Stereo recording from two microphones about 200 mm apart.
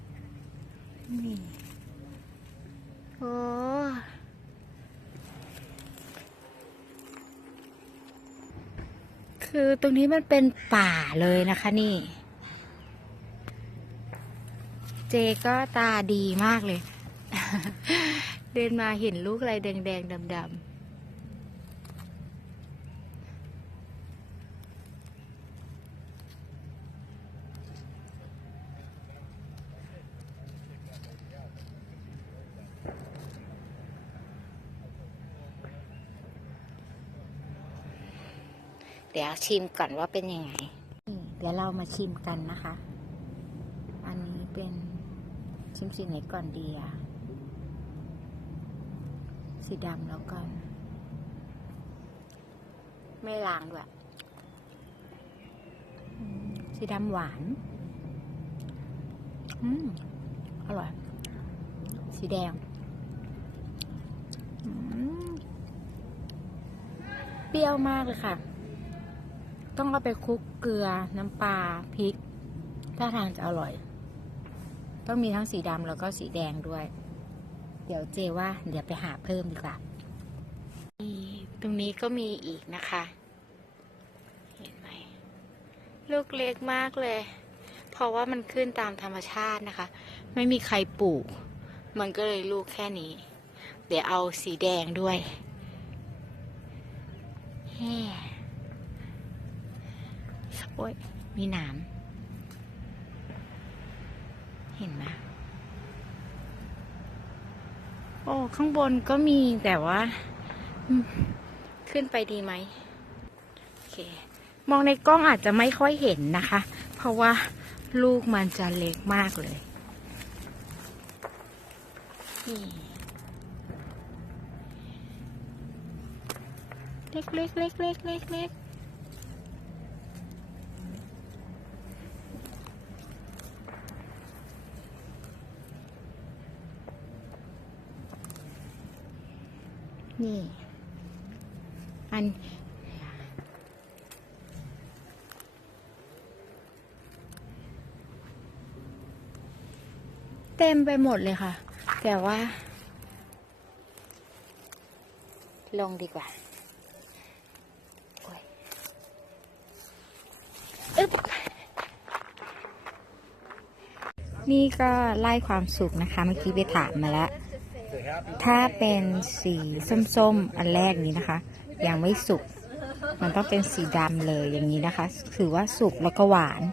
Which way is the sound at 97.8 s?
Centre (ahead or behind).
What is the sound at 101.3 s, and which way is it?
Speech, 5° right (ahead or behind).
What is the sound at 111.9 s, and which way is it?
Speech, centre (ahead or behind).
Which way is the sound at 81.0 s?
5° right (ahead or behind).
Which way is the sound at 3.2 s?
Centre (ahead or behind).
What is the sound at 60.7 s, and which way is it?
Vehicle, 5° right (ahead or behind).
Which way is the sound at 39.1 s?
Centre (ahead or behind).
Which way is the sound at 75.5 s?
5° right (ahead or behind).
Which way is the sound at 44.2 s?
10° right (ahead or behind).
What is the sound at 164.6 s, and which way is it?
A woman's voice, centre (ahead or behind).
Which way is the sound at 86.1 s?
Centre (ahead or behind).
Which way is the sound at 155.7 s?
15° right (ahead or behind).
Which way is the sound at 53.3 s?
15° right (ahead or behind).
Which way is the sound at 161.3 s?
Centre (ahead or behind).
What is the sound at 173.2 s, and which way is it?
A woman's voice, 5° right (ahead or behind).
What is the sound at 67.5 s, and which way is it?
A woman's voice, 10° right (ahead or behind).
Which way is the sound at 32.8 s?
45° left (ahead or behind).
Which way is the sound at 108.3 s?
Centre (ahead or behind).